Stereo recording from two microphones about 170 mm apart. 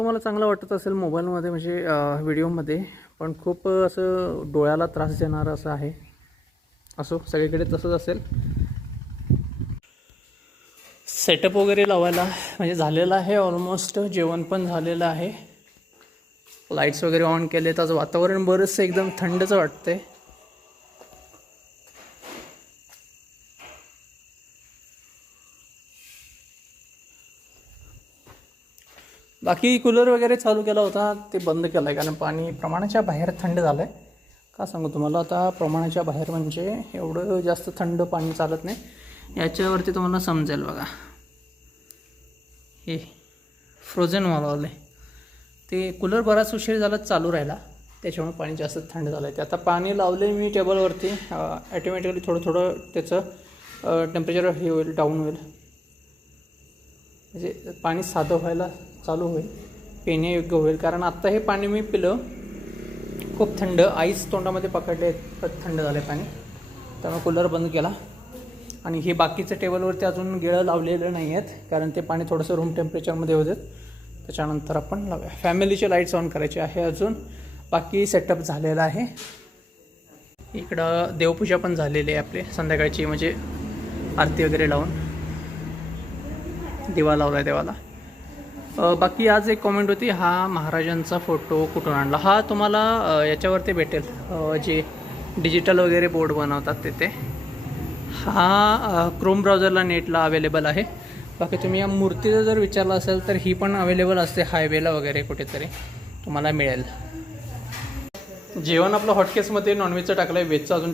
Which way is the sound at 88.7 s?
15° right (ahead or behind).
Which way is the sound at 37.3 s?
20° right (ahead or behind).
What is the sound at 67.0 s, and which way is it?
Speech, 25° right (ahead or behind).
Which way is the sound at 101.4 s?
25° right (ahead or behind).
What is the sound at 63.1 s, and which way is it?
Speech, 5° right (ahead or behind).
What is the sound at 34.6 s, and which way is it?
Speech, 15° right (ahead or behind).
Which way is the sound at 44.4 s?
5° right (ahead or behind).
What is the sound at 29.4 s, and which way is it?
Speech, 5° right (ahead or behind).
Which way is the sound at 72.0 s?
25° right (ahead or behind).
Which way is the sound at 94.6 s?
25° right (ahead or behind).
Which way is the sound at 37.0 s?
5° right (ahead or behind).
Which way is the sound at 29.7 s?
15° right (ahead or behind).